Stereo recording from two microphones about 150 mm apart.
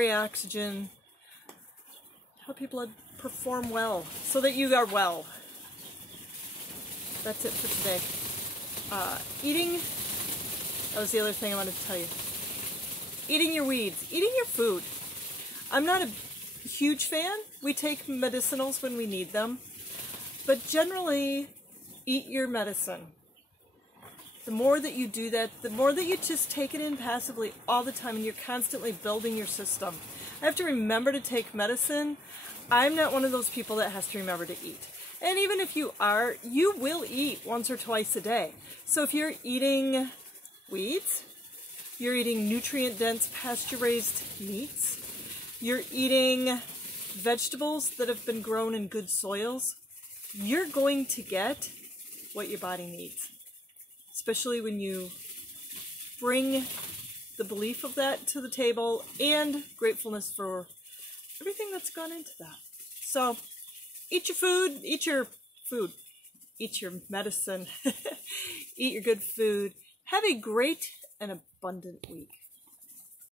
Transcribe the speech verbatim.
oxygen, help your blood perform well so that you are well. That's it for today. Uh, eating, that was the other thing I wanted to tell you. Eating your weeds, eating your food. I'm not a huge fan. We take medicinals when we need them, but generally eat your medicine. The more that you do that, the more that you just take it in passively all the time and you're constantly building your system. I have to remember to take medicine. I'm not one of those people that has to remember to eat. And even if you are, you will eat once or twice a day. So if you're eating weeds, you're eating nutrient-dense pasture-raised meats, you're eating vegetables that have been grown in good soils, you're going to get what your body needs. Especially when you bring the belief of that to the table and gratefulness for everything that's gone into that. So eat your food, eat your food, eat your medicine, eat your good food. Have a great and abundant week.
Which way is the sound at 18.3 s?
15° left (ahead or behind).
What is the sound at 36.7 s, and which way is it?
Speech, 15° left (ahead or behind).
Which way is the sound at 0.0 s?
15° left (ahead or behind).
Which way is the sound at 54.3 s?
10° left (ahead or behind).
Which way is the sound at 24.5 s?
15° left (ahead or behind).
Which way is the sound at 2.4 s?
15° left (ahead or behind).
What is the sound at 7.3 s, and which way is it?
Speech, 15° left (ahead or behind).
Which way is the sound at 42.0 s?
15° left (ahead or behind).